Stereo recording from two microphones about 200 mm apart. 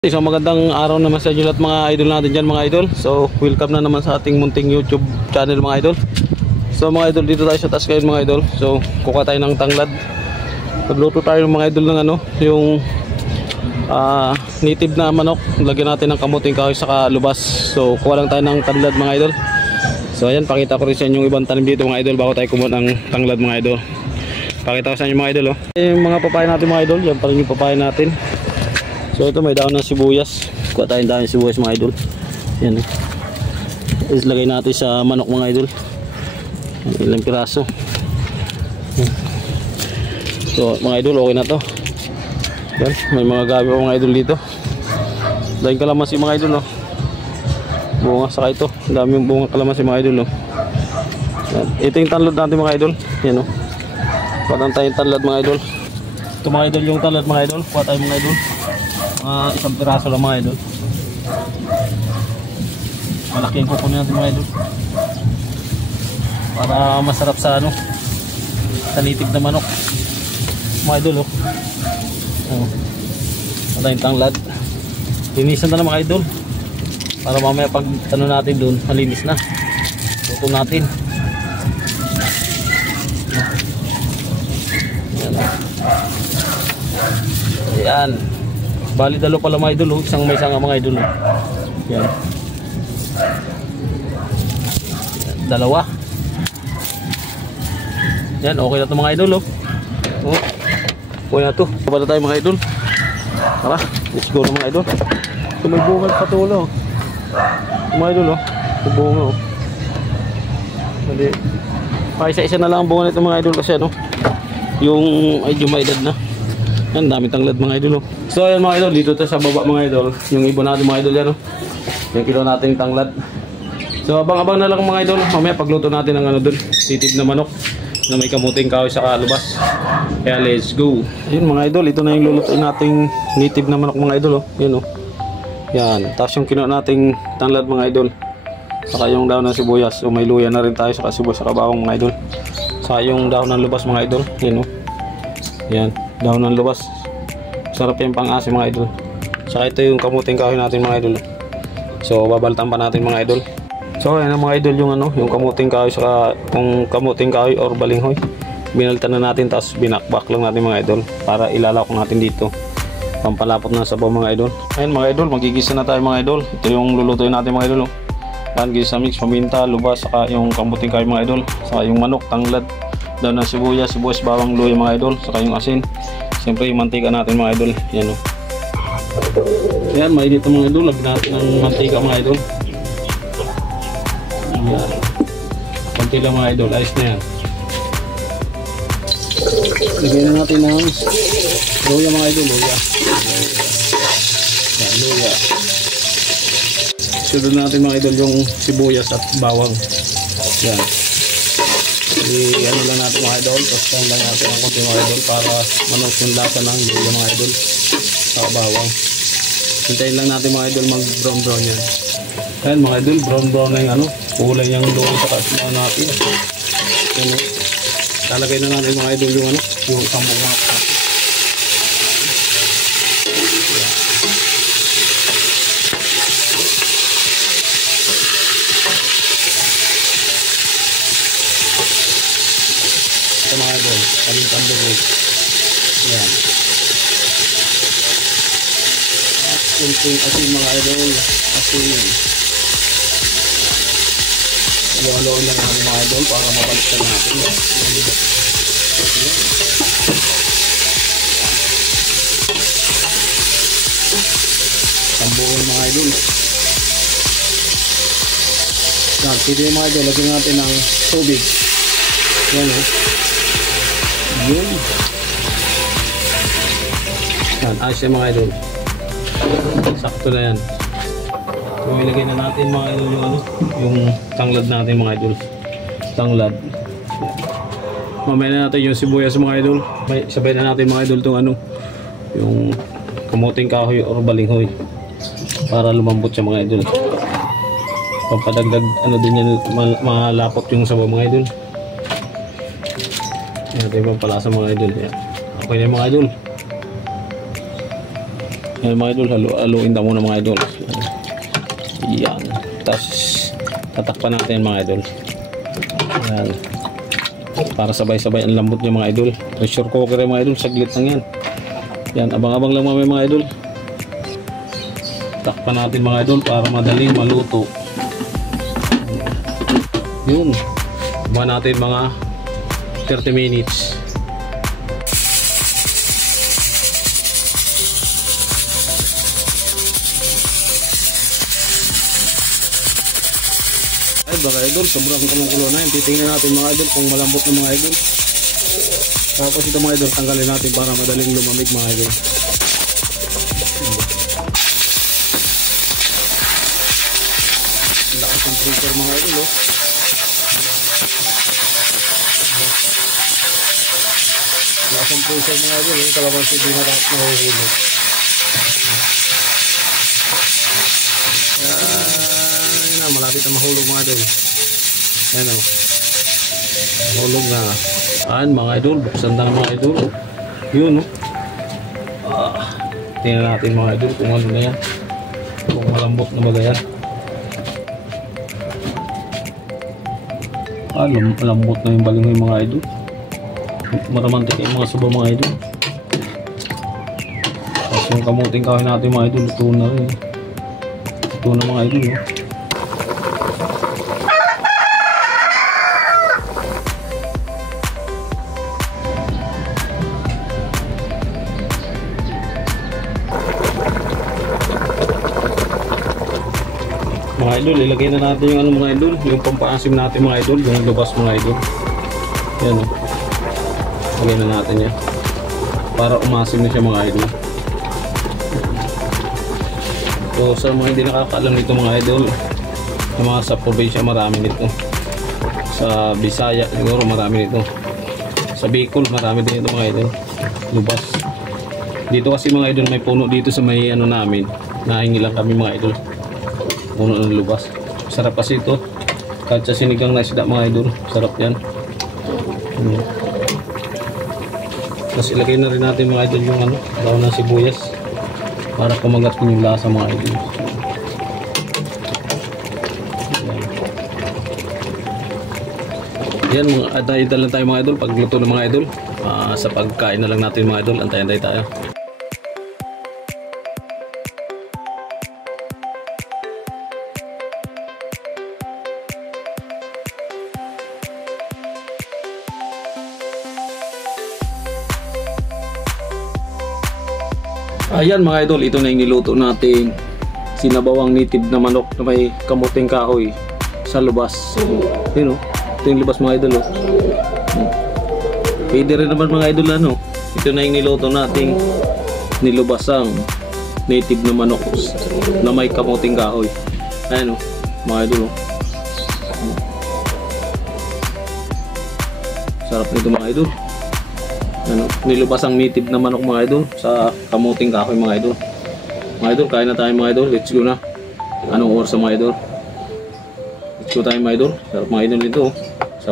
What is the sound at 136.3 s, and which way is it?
Speech, centre (ahead or behind).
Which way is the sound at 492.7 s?
Centre (ahead or behind).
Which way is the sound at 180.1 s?
Centre (ahead or behind).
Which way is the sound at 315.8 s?
30° right (ahead or behind).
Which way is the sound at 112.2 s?
5° right (ahead or behind).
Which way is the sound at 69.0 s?
10° left (ahead or behind).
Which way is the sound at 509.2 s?
Centre (ahead or behind).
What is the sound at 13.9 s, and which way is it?
Speech, 5° left (ahead or behind).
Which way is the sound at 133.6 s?
10° right (ahead or behind).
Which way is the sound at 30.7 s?
10° right (ahead or behind).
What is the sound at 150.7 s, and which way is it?
Speech, centre (ahead or behind).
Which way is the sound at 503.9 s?
Centre (ahead or behind).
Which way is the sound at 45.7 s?
Centre (ahead or behind).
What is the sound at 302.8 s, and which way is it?
Music, 40° right (ahead or behind).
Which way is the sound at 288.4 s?
30° right (ahead or behind).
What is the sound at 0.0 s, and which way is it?
Speech, 5° right (ahead or behind).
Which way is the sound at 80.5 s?
10° left (ahead or behind).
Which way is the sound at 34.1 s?
20° right (ahead or behind).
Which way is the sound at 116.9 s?
25° right (ahead or behind).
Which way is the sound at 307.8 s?
35° right (ahead or behind).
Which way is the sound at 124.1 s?
10° right (ahead or behind).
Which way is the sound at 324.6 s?
10° left (ahead or behind).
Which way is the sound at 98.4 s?
10° left (ahead or behind).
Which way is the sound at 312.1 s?
30° right (ahead or behind).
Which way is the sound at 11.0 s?
Centre (ahead or behind).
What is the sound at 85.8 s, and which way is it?
Bow-wow, 50° left (ahead or behind).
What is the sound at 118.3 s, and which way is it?
Speech, 5° right (ahead or behind).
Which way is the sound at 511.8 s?
Centre (ahead or behind).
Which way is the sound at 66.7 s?
10° left (ahead or behind).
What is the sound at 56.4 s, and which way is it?
Speech, 25° left (ahead or behind).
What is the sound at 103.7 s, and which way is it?
Speech, 10° left (ahead or behind).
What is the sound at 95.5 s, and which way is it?
Speech, 10° left (ahead or behind).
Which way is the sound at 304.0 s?
35° right (ahead or behind).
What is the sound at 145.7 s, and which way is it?
Speech, 5° right (ahead or behind).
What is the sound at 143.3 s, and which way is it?
Speech, 25° right (ahead or behind).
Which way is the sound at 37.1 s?
15° right (ahead or behind).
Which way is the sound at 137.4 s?
15° right (ahead or behind).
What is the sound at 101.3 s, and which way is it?
A man's voice, 15° left (ahead or behind).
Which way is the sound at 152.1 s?
20° right (ahead or behind).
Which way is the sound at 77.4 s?
10° left (ahead or behind).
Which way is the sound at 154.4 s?
5° right (ahead or behind).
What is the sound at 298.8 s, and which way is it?
Speech, 35° right (ahead or behind).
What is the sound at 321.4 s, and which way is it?
Speech, 55° right (ahead or behind).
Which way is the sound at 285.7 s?
30° right (ahead or behind).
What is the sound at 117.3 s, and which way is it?
A man's voice, 20° right (ahead or behind).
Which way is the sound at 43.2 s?
5° right (ahead or behind).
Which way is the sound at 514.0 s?
Centre (ahead or behind).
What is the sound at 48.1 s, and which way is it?
Speech, 5° right (ahead or behind).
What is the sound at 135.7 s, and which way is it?
Speech, 20° right (ahead or behind).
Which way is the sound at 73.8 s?
20° left (ahead or behind).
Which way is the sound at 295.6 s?
55° right (ahead or behind).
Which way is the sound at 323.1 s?
50° right (ahead or behind).